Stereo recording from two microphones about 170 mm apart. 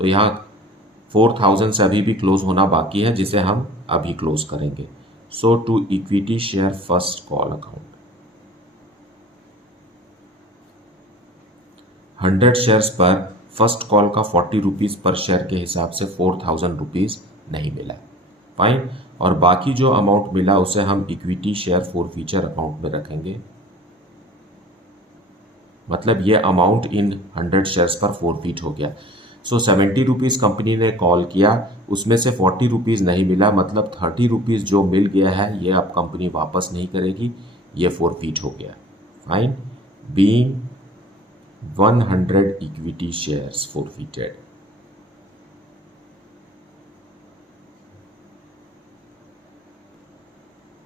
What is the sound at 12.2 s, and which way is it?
Speech, 35° right (ahead or behind).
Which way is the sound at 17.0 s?
30° right (ahead or behind).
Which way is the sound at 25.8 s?
30° right (ahead or behind).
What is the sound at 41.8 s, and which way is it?
Speech, 30° right (ahead or behind).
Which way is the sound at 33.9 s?
30° right (ahead or behind).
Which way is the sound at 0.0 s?
30° right (ahead or behind).